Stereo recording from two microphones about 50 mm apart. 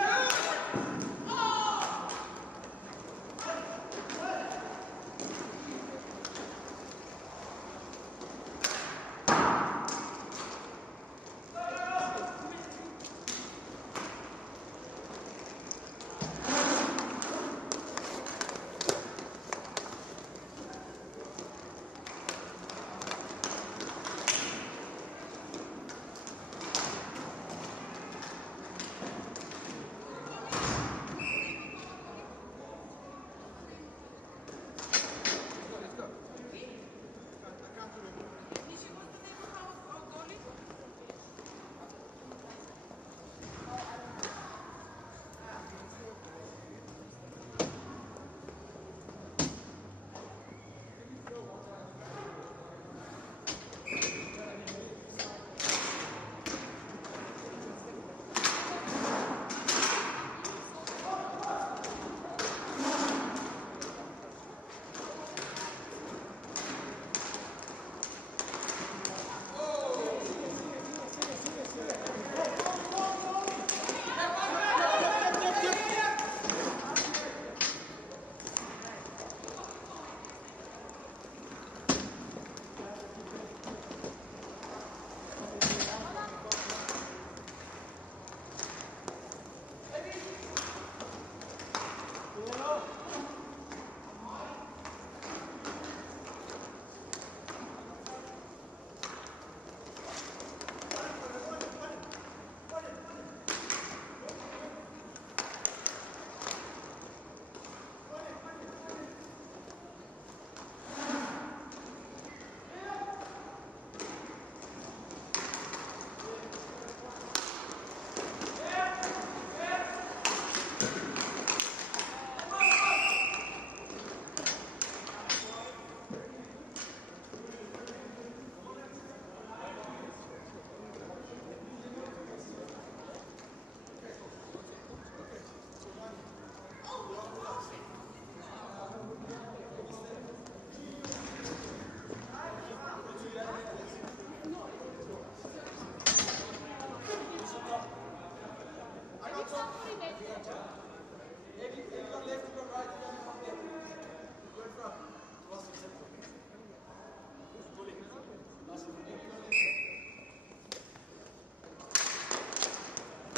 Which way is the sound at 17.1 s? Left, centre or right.
Right.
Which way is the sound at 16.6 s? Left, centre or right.
Right.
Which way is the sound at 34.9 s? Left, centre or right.
Right.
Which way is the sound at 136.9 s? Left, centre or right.
Centre.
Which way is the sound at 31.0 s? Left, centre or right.
Left.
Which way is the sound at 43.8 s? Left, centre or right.
Right.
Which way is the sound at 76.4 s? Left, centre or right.
Right.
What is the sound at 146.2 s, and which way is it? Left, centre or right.
Mechanisms, right.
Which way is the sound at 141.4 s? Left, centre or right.
Left.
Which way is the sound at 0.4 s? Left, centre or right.
Right.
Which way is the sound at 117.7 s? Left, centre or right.
Right.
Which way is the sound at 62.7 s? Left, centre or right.
Centre.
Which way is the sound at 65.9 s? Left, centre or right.
Left.